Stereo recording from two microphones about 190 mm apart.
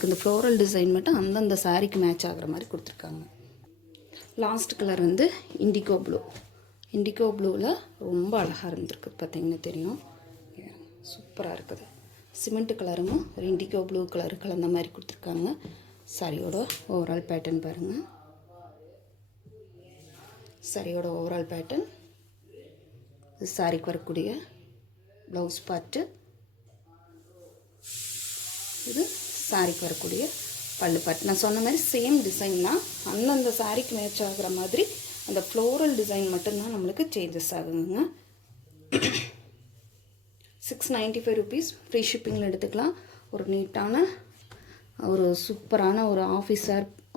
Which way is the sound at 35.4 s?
35° left (ahead or behind).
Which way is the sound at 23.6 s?
50° left (ahead or behind).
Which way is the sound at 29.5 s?
50° left (ahead or behind).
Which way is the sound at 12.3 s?
40° left (ahead or behind).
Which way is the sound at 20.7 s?
40° left (ahead or behind).